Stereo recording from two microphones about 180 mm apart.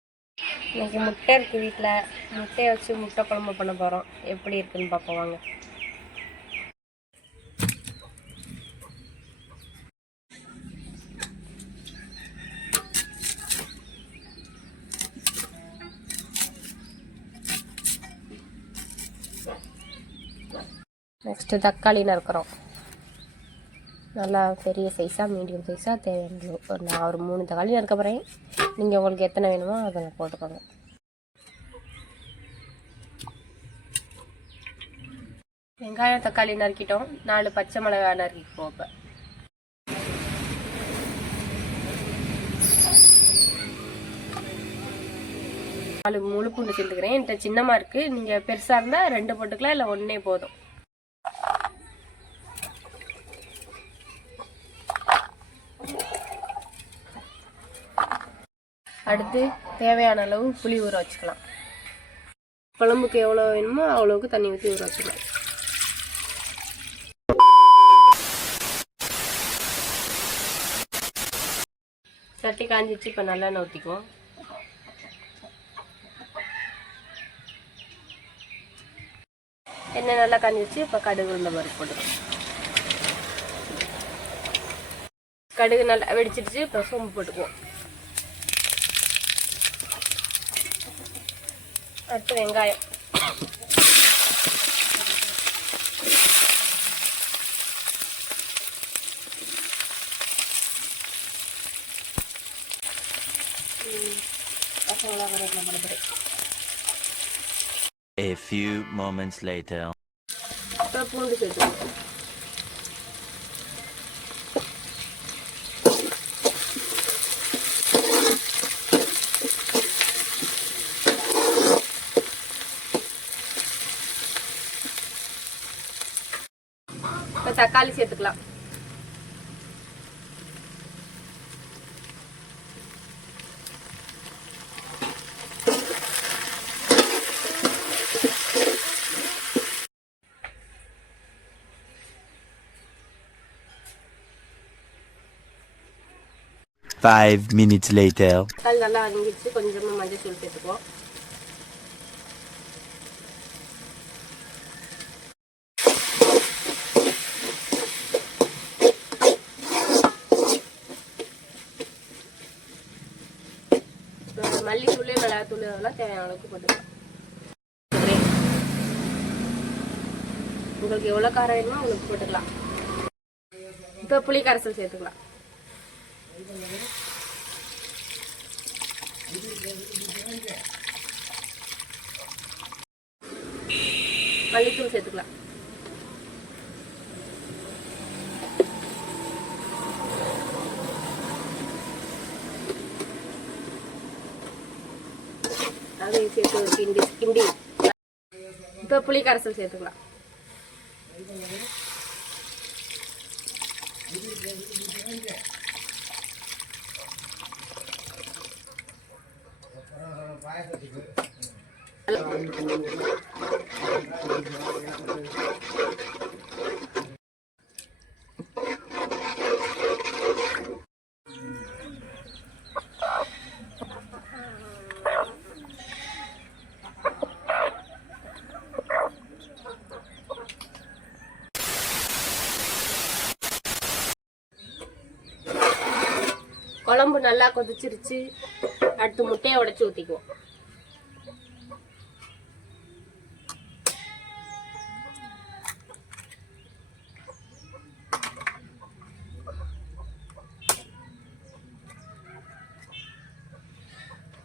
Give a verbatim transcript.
இன்னைக்கு முட்டை இருக்குது வீட்டில். முட்டையை வச்சு முட்டை குழம்பு பண்ண போகிறோம். எப்படி இருக்குன்னு பார்ப்போம் வாங்க. நெக்ஸ்ட்டு தக்காளி நறுக்கிறோம். நல்லா பெரிய சைஸாக மீடியம் சைஸாக தேவையான ஒரு நான் ஒரு மூணு தக்காளி நறுக்க போகிறேன். நீங்கள் உங்களுக்கு எத்தனை வேணுமோ அதை போட்டுக்கோங்க. வெங்காயம் தக்காளி நறுக்கிட்டோம். நாலு பச்சை மிளகாய் நறுக்கி போப்ப நாலு முழு பூண்டு சேர்த்துக்கிறேன். என்கிட்ட சின்னமாக இருக்குது. நீங்கள் பெருசாக இருந்தால் ரெண்டு போட்டுக்கலாம், இல்லை ஒன்றே போதும். அடுத்து தேவையான அளவு புளி ஊற வச்சுக்கலாம். குழம்புக்கு எவ்வளோ வேணுமோ அவ்வளோவுக்கு தண்ணி ஊற்றி ஊற வச்சுக்கலாம். சட்டி காஞ்சிச்சு. இப்போ நல்லெண்ணெய் ஊற்றிக்குவோம். எண்ணெய் நல்லா காஞ்சிச்சு. இப்போ கடுகு உளுந்த பருப்பு போட்டுக்கலாம். கடுகு நல்லா வெடிச்சிடுச்சு. இப்போ சோம்பு போட்டுக்குவோம். அடுத்து வெங்காயம். A few moments later. இப்போ பூண்டு சேர்த்துக்கலாம். தக்காளி சேர்த்துக்கலாம். Five minutes later. தக்காளி நல்லா வதங்கிடுச்சு. கொஞ்சமா மஞ்சள் தூள் சேர்த்துக்குவோம். மல்லித்தூள் மிளகாத்தூள் அதெல்லாம் தேவையான அளவுக்கு போட்டுக்கலாம். உங்களுக்கு எவ்வளோ காரம் வேணுமோ உங்களுக்கு போட்டுக்கலாம். இப்போ புளி கரைசல் சேர்த்துக்கலாம். மல்லித்தூள் சேர்த்துக்கலாம். அதையும் சேர்த்து ஒரு கிண்டி கிண்டி இப்போ புளி கரைசல் சேர்த்துக்கலாம். குழம்பு நல்லா கொதிச்சிருச்சு. அடுத்து முட்டையை உடைச்சு ஊற்றிக்குவோம்.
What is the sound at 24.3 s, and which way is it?
Speech, 20° right (ahead or behind).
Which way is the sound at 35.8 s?
15° left (ahead or behind).